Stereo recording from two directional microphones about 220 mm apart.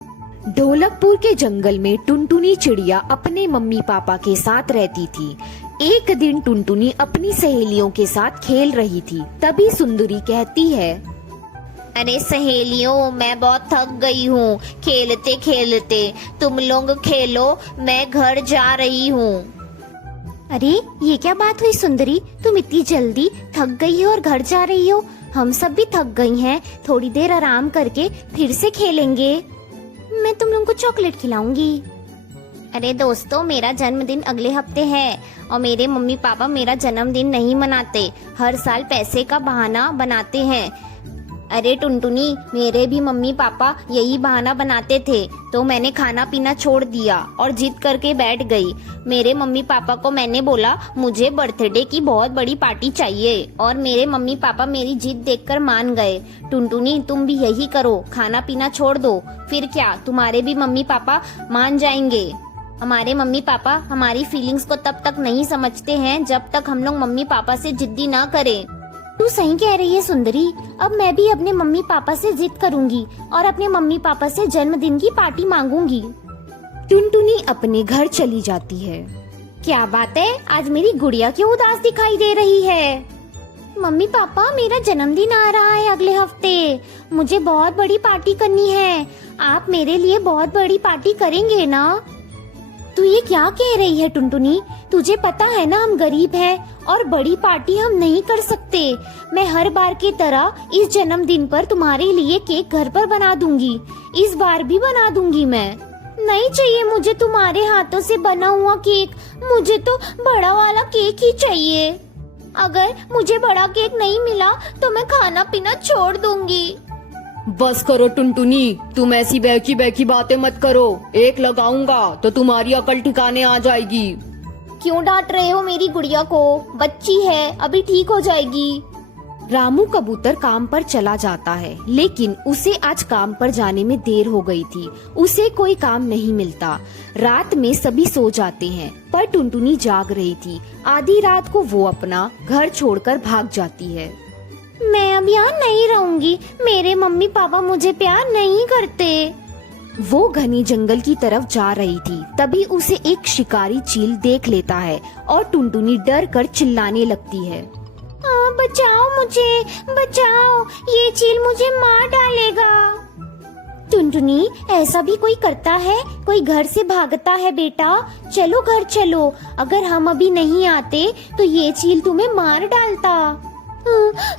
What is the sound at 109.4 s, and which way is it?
A child's voice, 25° left (ahead or behind).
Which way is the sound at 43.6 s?
25° left (ahead or behind).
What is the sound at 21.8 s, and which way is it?
Speech, 35° left (ahead or behind).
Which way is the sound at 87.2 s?
30° left (ahead or behind).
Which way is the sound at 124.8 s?
20° left (ahead or behind).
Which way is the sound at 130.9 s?
35° left (ahead or behind).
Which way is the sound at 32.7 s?
35° left (ahead or behind).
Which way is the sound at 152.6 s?
35° left (ahead or behind).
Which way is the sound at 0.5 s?
40° left (ahead or behind).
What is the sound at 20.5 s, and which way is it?
A woman's voice, 35° left (ahead or behind).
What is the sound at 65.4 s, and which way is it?
A woman's voice, 25° left (ahead or behind).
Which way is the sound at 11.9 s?
35° left (ahead or behind).